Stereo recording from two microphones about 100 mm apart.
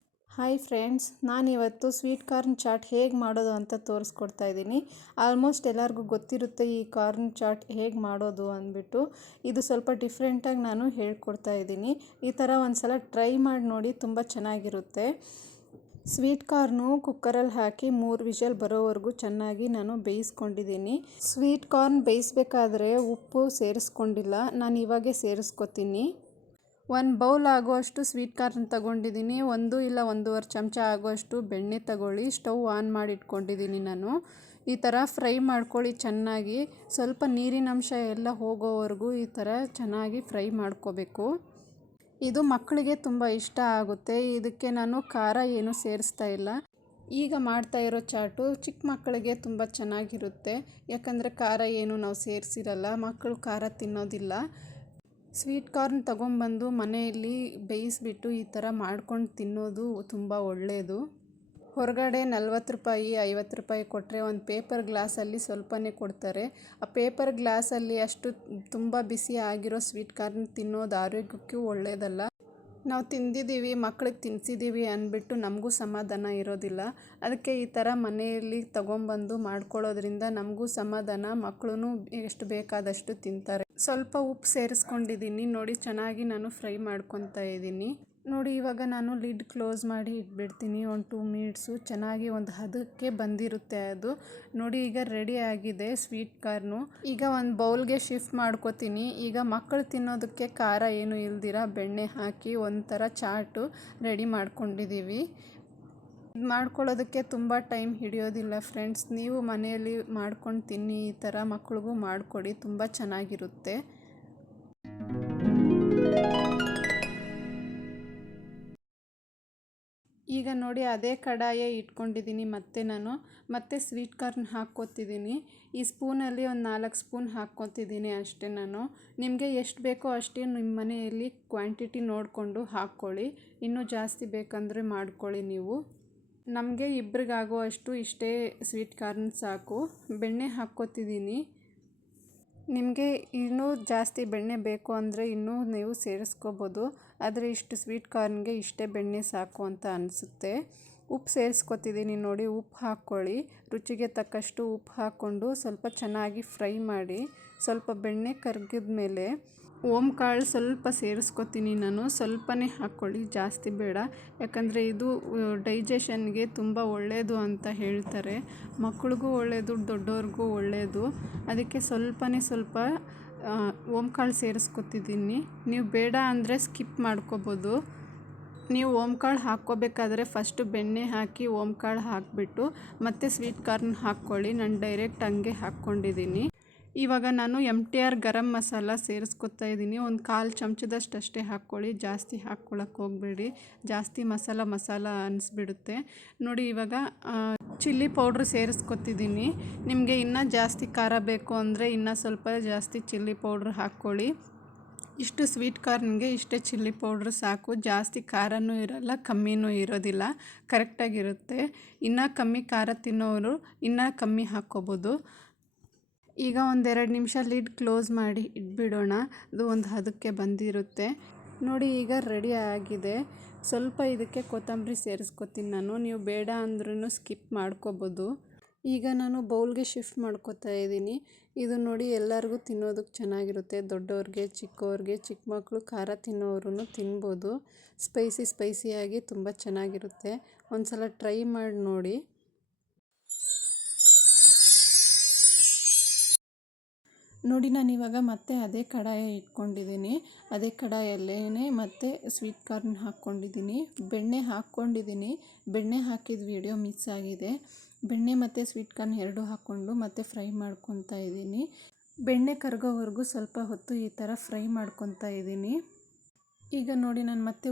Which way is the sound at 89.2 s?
30° left (ahead or behind).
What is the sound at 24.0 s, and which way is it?
A woman's voice, 70° left (ahead or behind).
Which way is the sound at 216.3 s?
30° left (ahead or behind).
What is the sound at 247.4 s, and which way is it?
A woman's voice, 55° left (ahead or behind).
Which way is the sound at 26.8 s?
35° left (ahead or behind).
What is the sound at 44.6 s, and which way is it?
A woman's voice, 35° left (ahead or behind).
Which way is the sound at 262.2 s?
30° left (ahead or behind).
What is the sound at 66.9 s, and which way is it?
A woman's voice, 35° left (ahead or behind).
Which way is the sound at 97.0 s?
35° left (ahead or behind).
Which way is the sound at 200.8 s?
30° left (ahead or behind).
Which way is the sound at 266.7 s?
35° left (ahead or behind).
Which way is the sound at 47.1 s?
60° left (ahead or behind).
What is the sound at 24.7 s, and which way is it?
A woman's voice, 90° left.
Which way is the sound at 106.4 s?
30° left (ahead or behind).